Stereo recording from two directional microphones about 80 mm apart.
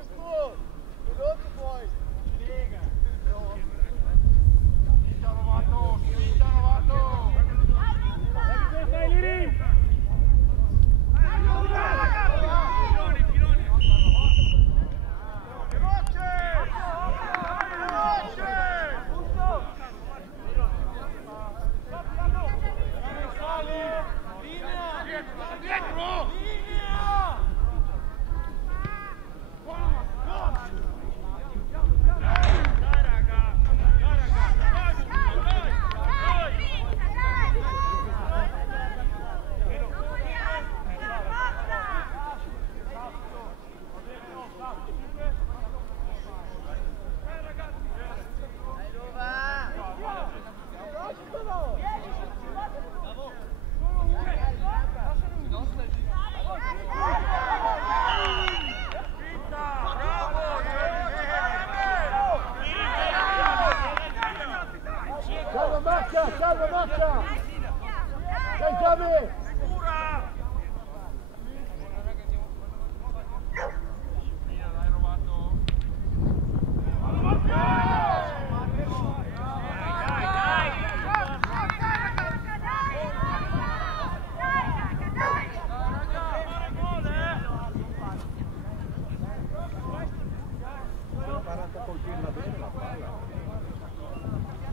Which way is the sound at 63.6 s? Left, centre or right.
Right.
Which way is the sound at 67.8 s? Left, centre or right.
Right.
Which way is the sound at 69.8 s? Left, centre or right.
Right.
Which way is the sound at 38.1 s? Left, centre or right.
Centre.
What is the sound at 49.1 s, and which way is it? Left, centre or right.
Boat, right.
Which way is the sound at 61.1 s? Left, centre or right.
Right.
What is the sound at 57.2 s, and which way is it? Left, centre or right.
Run, right.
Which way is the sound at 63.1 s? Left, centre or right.
Right.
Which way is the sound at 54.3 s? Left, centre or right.
Right.